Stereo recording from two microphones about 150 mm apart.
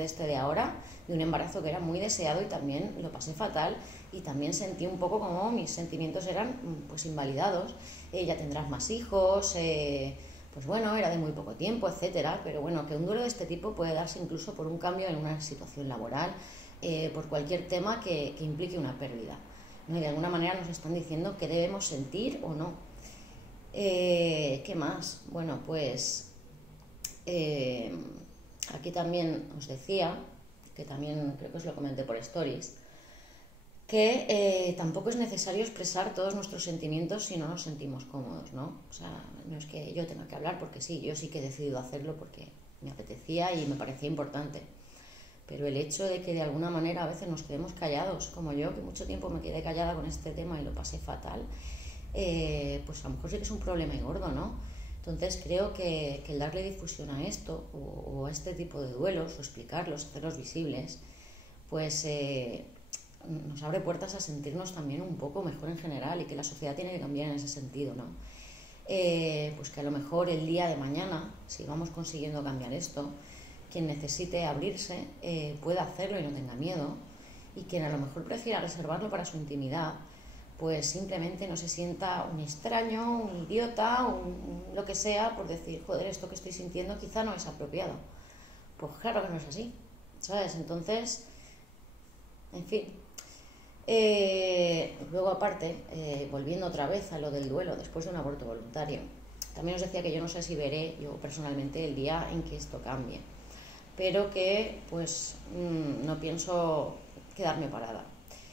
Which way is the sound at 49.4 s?
20° right (ahead or behind).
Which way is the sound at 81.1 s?
20° right (ahead or behind).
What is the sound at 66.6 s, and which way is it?
Speech, 20° right (ahead or behind).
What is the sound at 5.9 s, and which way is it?
A woman's voice, 20° right (ahead or behind).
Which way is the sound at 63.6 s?
30° left (ahead or behind).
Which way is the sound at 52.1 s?
20° right (ahead or behind).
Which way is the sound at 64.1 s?
20° right (ahead or behind).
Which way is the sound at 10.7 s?
20° left (ahead or behind).